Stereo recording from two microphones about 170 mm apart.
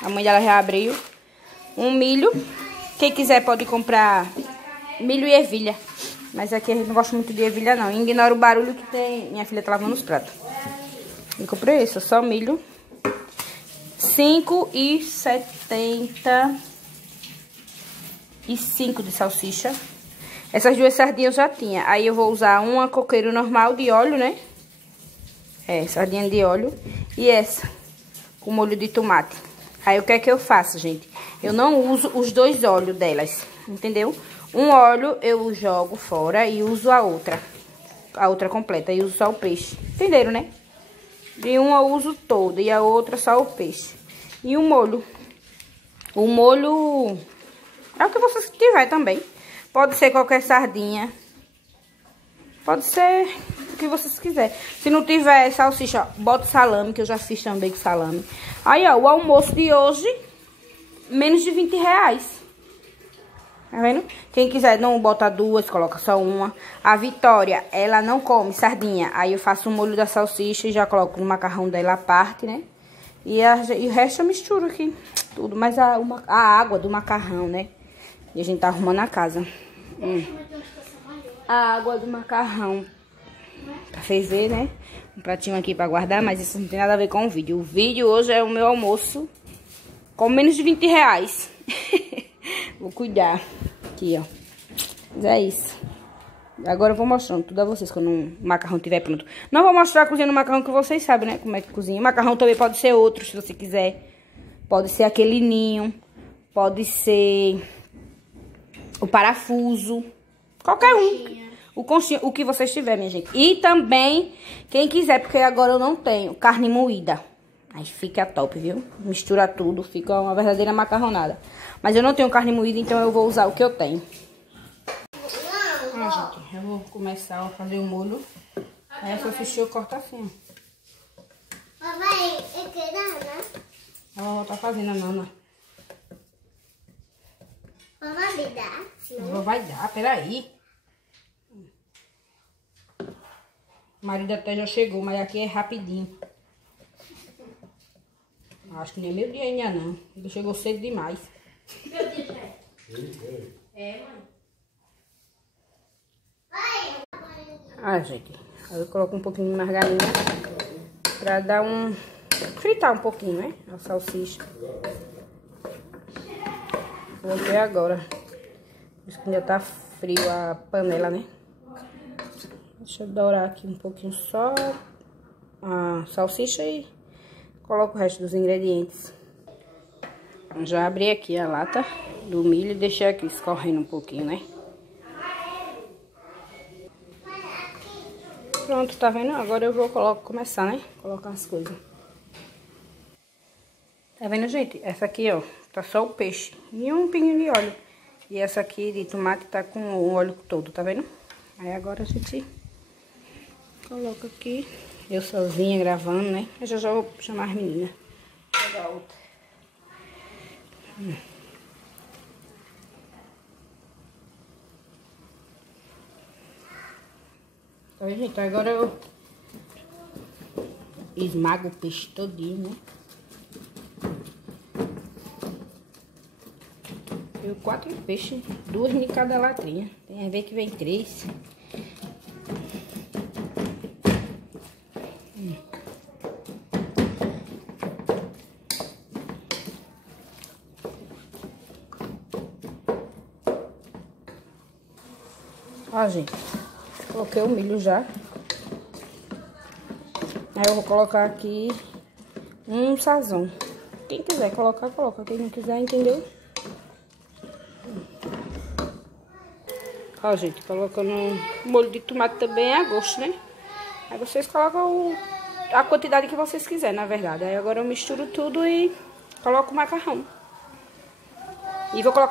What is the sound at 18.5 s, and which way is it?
Speech, centre (ahead or behind).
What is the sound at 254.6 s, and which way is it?
Speech, 35° right (ahead or behind).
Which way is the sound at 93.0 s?
40° left (ahead or behind).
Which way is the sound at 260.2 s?
10° right (ahead or behind).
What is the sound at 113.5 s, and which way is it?
A woman's voice, 5° left (ahead or behind).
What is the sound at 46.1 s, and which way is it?
Speech, 5° left (ahead or behind).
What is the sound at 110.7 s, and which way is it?
A woman's voice, centre (ahead or behind).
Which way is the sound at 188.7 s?
Centre (ahead or behind).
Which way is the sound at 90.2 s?
5° left (ahead or behind).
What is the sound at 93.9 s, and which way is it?
Speech, 25° left (ahead or behind).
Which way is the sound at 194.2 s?
Centre (ahead or behind).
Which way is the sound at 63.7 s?
10° left (ahead or behind).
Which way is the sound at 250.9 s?
35° right (ahead or behind).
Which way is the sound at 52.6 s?
5° left (ahead or behind).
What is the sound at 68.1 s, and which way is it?
A woman's voice, 20° left (ahead or behind).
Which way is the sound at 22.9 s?
Centre (ahead or behind).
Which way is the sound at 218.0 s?
35° right (ahead or behind).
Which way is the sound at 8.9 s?
20° left (ahead or behind).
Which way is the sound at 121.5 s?
10° left (ahead or behind).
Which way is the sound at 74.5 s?
5° left (ahead or behind).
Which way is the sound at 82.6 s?
10° left (ahead or behind).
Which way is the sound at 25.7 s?
Centre (ahead or behind).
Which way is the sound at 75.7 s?
20° left (ahead or behind).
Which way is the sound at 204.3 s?
Centre (ahead or behind).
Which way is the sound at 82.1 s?
20° left (ahead or behind).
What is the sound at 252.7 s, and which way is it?
Speech, 35° right (ahead or behind).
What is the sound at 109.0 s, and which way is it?
A woman's voice, centre (ahead or behind).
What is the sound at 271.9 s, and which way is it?
A child's voice, 5° right (ahead or behind).